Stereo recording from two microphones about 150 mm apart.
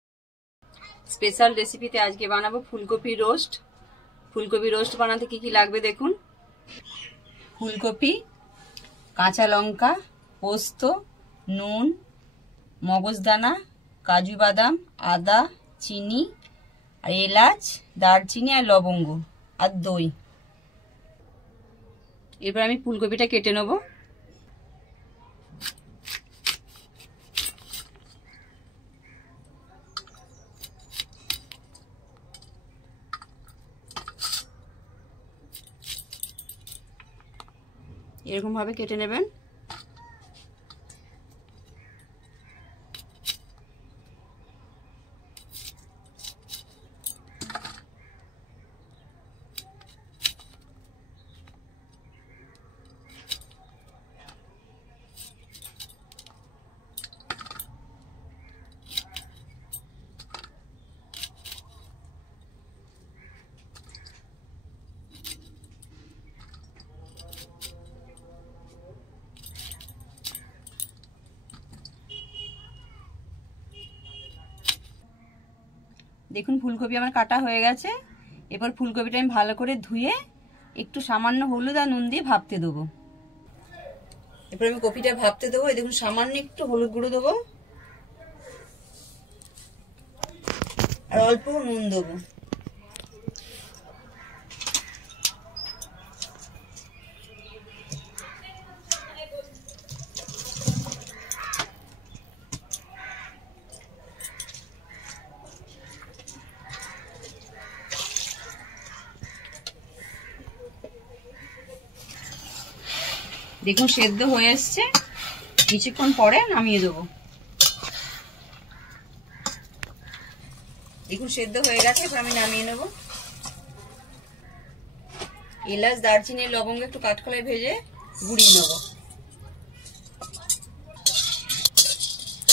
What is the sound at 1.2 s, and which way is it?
A woman's voice, 5° left (ahead or behind).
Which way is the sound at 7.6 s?
10° left (ahead or behind).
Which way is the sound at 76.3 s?
15° left (ahead or behind).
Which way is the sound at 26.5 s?
5° left (ahead or behind).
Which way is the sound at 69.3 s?
5° left (ahead or behind).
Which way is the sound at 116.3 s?
60° left (ahead or behind).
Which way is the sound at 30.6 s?
5° left (ahead or behind).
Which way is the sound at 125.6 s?
70° left (ahead or behind).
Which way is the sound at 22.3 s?
5° left (ahead or behind).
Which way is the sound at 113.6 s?
60° left (ahead or behind).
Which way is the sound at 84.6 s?
70° left (ahead or behind).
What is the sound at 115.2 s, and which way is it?
Cutlery, 5° left (ahead or behind).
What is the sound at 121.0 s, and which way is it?
A woman's voice, 70° left (ahead or behind).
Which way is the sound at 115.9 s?
40° left (ahead or behind).